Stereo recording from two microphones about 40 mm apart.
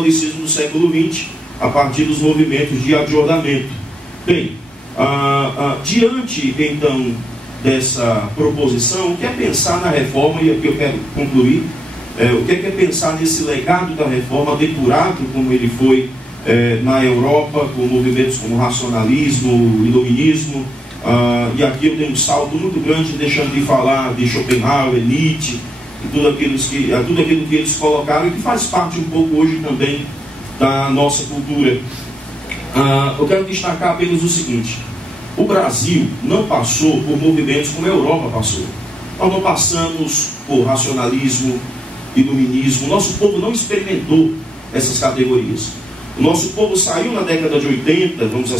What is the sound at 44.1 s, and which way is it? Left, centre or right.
A man's voice, left.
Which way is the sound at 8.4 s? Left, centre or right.
Left.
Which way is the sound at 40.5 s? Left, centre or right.
Left.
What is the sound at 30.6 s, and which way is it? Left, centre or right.
Speech, centre.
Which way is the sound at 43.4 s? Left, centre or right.
Centre.